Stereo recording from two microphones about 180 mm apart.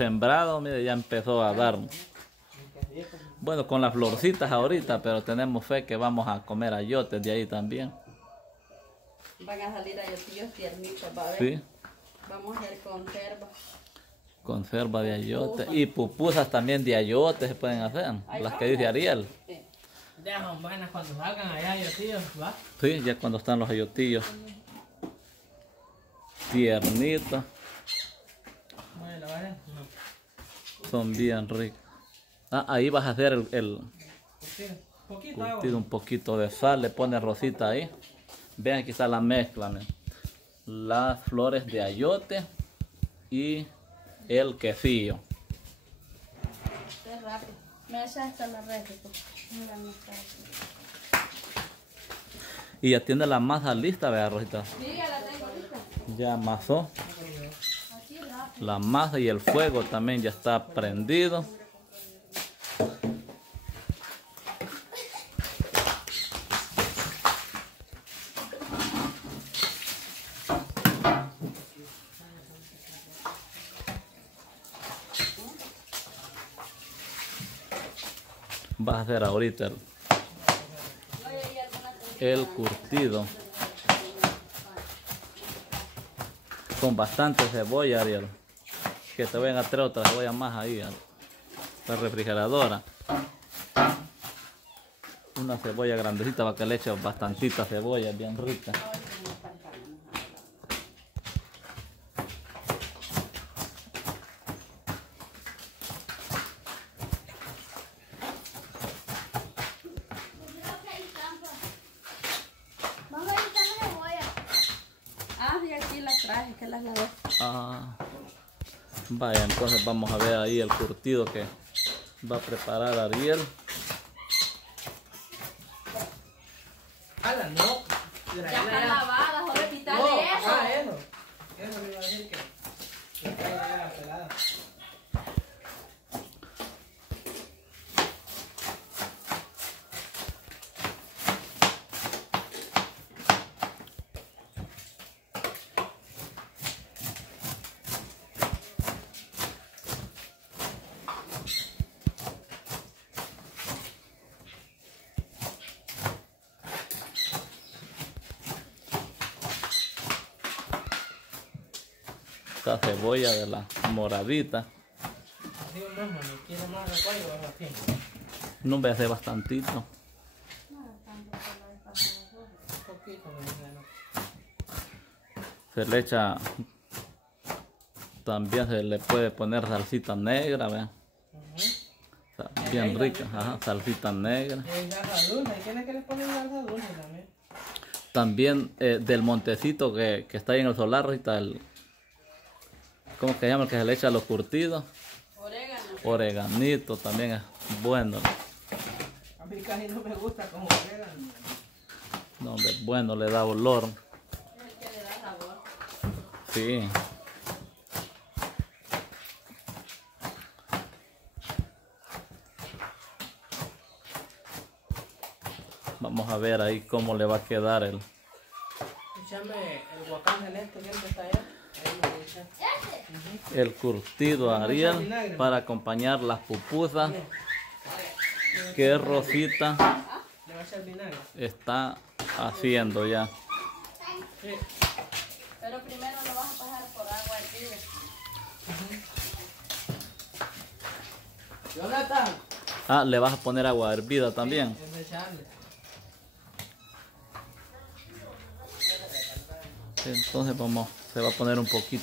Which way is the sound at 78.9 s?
10° left (ahead or behind).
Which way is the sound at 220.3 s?
25° left (ahead or behind).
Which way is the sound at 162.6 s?
5° left (ahead or behind).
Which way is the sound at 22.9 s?
Centre (ahead or behind).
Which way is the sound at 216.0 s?
10° right (ahead or behind).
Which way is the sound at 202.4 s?
25° left (ahead or behind).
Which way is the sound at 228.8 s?
Centre (ahead or behind).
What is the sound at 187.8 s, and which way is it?
Speech, 5° right (ahead or behind).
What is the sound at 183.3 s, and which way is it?
Speech, centre (ahead or behind).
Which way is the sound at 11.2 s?
5° left (ahead or behind).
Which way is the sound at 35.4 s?
Centre (ahead or behind).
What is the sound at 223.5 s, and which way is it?
Speech, 15° right (ahead or behind).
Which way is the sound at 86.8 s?
15° right (ahead or behind).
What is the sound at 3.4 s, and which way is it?
Speech, centre (ahead or behind).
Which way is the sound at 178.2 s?
5° left (ahead or behind).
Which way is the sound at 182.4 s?
5° right (ahead or behind).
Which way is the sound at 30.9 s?
Centre (ahead or behind).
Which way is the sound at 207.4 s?
Centre (ahead or behind).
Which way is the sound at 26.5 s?
Centre (ahead or behind).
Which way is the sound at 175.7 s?
10° left (ahead or behind).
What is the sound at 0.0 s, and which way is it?
Speech, 5° left (ahead or behind).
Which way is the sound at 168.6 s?
10° left (ahead or behind).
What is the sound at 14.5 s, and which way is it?
Speech, centre (ahead or behind).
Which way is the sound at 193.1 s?
Centre (ahead or behind).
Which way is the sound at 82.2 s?
5° right (ahead or behind).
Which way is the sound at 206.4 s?
10° left (ahead or behind).